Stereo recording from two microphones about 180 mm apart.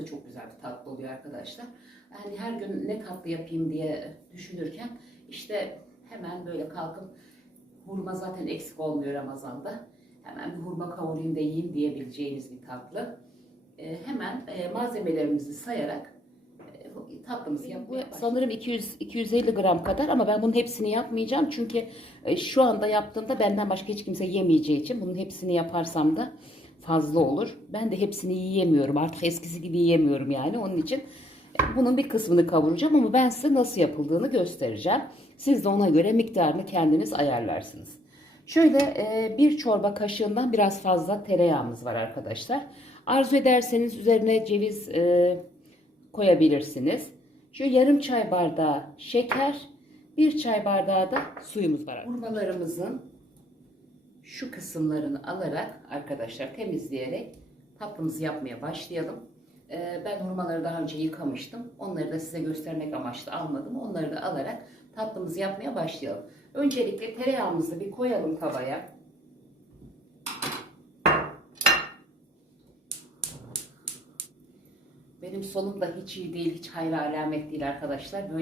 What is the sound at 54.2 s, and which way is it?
A woman's voice, centre (ahead or behind).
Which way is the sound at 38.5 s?
15° left (ahead or behind).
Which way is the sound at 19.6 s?
30° left (ahead or behind).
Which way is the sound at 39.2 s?
20° left (ahead or behind).